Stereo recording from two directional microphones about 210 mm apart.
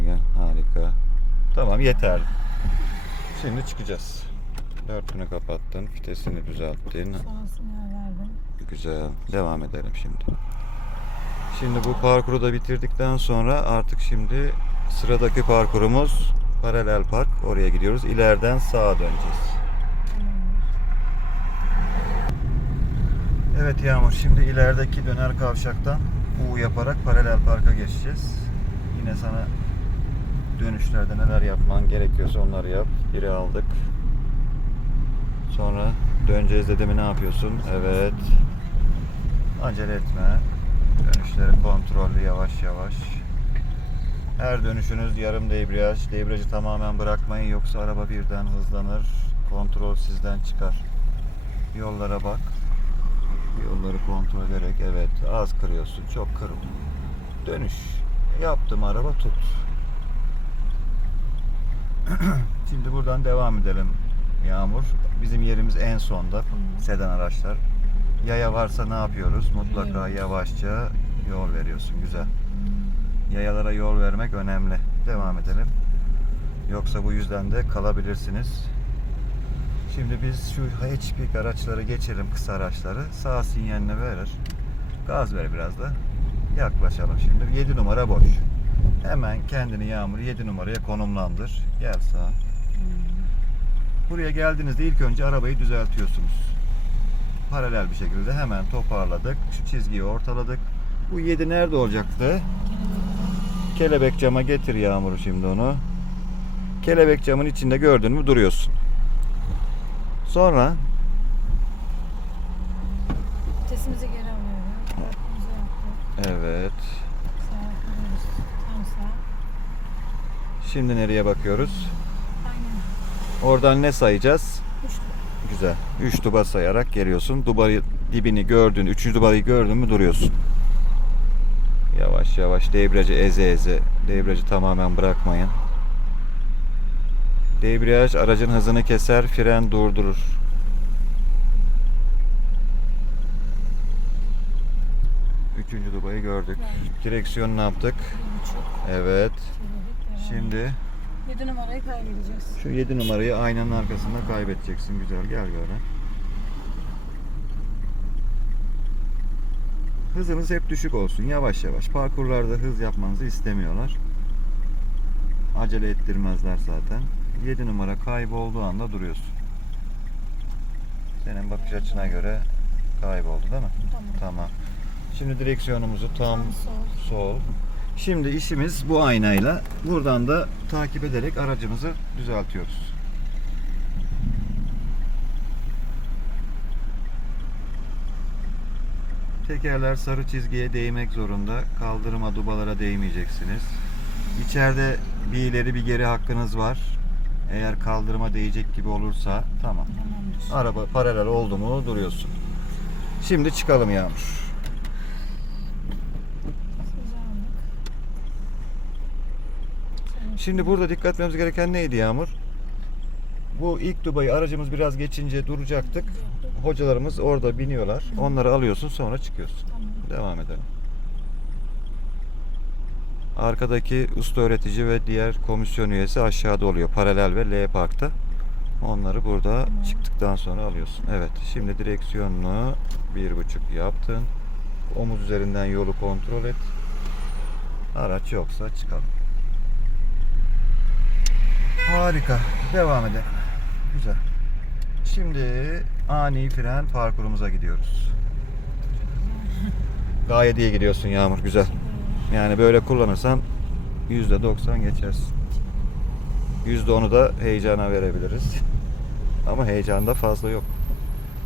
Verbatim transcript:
Harika. Tamam, yeterli. Şimdi çıkacağız. Dörtünü kapattın, fitesini düzelttin. Güzel. Devam edelim şimdi. Şimdi bu parkuru da bitirdikten sonra artık şimdi sıradaki parkurumuz paralel park. Oraya gidiyoruz. İleriden sağa döneceğiz. Evet Yağmur, şimdi ilerideki döner kavşaktan U yaparak paralel parka geçeceğiz. Yine sana dönüşlerde neler yapman gerekiyorsa onları yap. Biri aldık. Sonra döneceğiz dedi mi ne yapıyorsun? Evet. Acele etme. Dönüşleri kontrollü, yavaş yavaş. Her dönüşünüz yarım debriyaj. Debriyajı tamamen bırakmayın, yoksa araba birden hızlanır. Kontrol sizden çıkar. Yollara bak. Yolları kontrol ederek, evet, az kırıyorsun, çok kırma. Dönüş. Yaptım, araba tut. Şimdi buradan devam edelim Yağmur. Bizim yerimiz en sonda. Sedan araçlar. Yaya varsa ne yapıyoruz? Mutlaka yavaşça yol veriyorsun. Güzel. Yayalara yol vermek önemli. Devam edelim. Yoksa bu yüzden de kalabilirsiniz. Şimdi biz şu Hatchback araçları geçelim, kısa araçları. Sağ sinyalini verir. Gaz ver biraz da. Yaklaşalım şimdi. yedi numara boş. Hemen kendini Yağmur yedi numaraya konumlandır. Gel sağa. Buraya geldiğinizde ilk önce arabayı düzeltiyorsunuz. Paralel bir şekilde hemen toparladık. Şu çizgiyi ortaladık. Bu yedi nerede olacaktı? Kelebek cama getir Yağmur şimdi onu. Kelebek camın içinde gördün mü duruyorsun. Sonra vitesimizi geri alıyoruz. Evet. Tam sağ. Şimdi nereye bakıyoruz? Aynen. Oradan ne sayacağız? Üç duba. Güzel. Üç duba sayarak geliyorsun. Dubayı dibini gördün, üçüncü dubayı gördün mü duruyorsun. Yavaş yavaş debriyajı eze eze. Debriyajı tamamen bırakmayın. Debriyaj aracın hızını keser, fren durdurur. Üçüncü dubayı gördük. Evet. Direksiyonu ne yaptık? Evet. Şimdi yedi numarayı kaybedeceğiz. Şu yedi numarayı aynanın arkasında kaybedeceksin. Güzel, gel böyle. Hızınız hep düşük olsun. Yavaş yavaş. Parkurlarda hız yapmanızı istemiyorlar. Acele ettirmezler zaten. yedi numara kaybolduğu anda duruyorsun. Senin bakış açına göre kayboldu değil mi? Tamam. Tamam. Şimdi direksiyonumuzu tam, tam sol. sol. Şimdi işimiz bu aynayla. Buradan da takip ederek aracımızı düzeltiyoruz. Tekerler sarı çizgiye değmek zorunda. Kaldırıma, dubalara değmeyeceksiniz. İçeride bir ileri bir geri hakkınız var. Eğer kaldırıma değecek gibi olursa tamam. Araba paralel oldu mu duruyorsun. Şimdi çıkalım Yağmur. Şimdi burada dikkat etmemiz gereken neydi Yağmur? Bu ilk dubayı aracımız biraz geçince duracaktık. Hocalarımız orada biniyorlar. Onları alıyorsun, sonra çıkıyorsun. Devam edelim. Arkadaki usta öğretici ve diğer komisyon üyesi aşağıda oluyor. Paralel ve L parkta. Onları burada çıktıktan sonra alıyorsun. Evet. Şimdi direksiyonunu bir buçuk yaptın. Omuz üzerinden yolu kontrol et. Araç yoksa çıkalım. Harika. Devam edelim. Güzel. Şimdi ani fren parkurumuza gidiyoruz. Gayet iyi gidiyorsun Yağmur. Güzel. Yani böyle kullanırsan yüzde doksan geçersin. yüzde onu da heyecana verebiliriz. Ama heyecanda fazla yok.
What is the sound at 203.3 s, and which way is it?
Speech, 50° left (ahead or behind).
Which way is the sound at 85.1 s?
10° left (ahead or behind).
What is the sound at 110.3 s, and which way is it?
Speech, 55° left (ahead or behind).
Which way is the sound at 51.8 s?
15° left (ahead or behind).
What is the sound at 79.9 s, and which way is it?
Speech, 15° left (ahead or behind).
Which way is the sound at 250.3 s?
50° left (ahead or behind).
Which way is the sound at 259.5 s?
50° left (ahead or behind).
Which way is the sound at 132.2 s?
55° left (ahead or behind).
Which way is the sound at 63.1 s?
20° left (ahead or behind).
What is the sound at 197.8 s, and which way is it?
Speech, 15° left (ahead or behind).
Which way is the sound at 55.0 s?
25° left (ahead or behind).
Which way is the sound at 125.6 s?
50° left (ahead or behind).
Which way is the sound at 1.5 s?
50° left (ahead or behind).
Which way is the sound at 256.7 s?
50° left (ahead or behind).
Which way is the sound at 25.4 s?
15° left (ahead or behind).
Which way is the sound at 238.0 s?
45° left (ahead or behind).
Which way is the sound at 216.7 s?
55° left (ahead or behind).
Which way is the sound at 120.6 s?
55° left (ahead or behind).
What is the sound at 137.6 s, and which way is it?
Speech, 55° left (ahead or behind).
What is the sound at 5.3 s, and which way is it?
Speech, 40° left (ahead or behind).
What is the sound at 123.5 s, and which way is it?
Speech, 55° left (ahead or behind).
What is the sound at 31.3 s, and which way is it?
Speech, 20° left (ahead or behind).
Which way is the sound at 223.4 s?
50° left (ahead or behind).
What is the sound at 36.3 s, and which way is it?
Speech, 45° left (ahead or behind).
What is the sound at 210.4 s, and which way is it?
Speech, 55° left (ahead or behind).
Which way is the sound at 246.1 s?
10° left (ahead or behind).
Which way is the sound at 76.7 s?
15° left (ahead or behind).